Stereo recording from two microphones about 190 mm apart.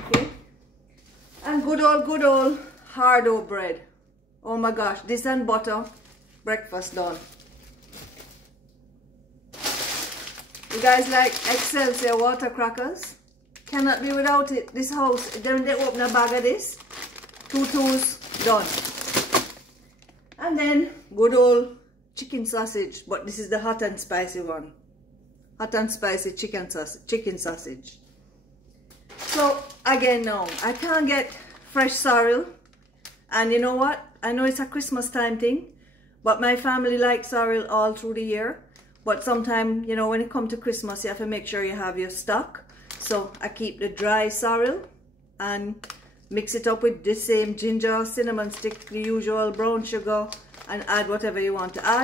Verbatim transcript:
Okay. And good old, good old hard-dough bread. Oh my gosh, this and butter, breakfast done. You guys like Excelsior water crackers? Cannot be without it. This house, then they open a bag of this. Two twos, done. And then good old chicken sausage, but this is the hot and spicy one. Hot and spicy chicken sausage. Chicken sausage. So again now, I can't get fresh sorrel. And you know what? I know it's a Christmas time thing, but my family likes sorrel all through the year. But sometimes, you know, when it comes to Christmas, you have to make sure you have your stock. So I keep the dry sorrel and mix it up with the same ginger, cinnamon stick, the usual brown sugar, and add whatever you want to add.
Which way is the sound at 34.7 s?
10° left (ahead or behind).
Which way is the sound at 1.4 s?
5° left (ahead or behind).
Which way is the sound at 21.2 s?
20° left (ahead or behind).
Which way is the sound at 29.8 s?
15° left (ahead or behind).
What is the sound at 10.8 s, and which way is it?
Speech, 10° left (ahead or behind).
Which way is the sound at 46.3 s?
10° left (ahead or behind).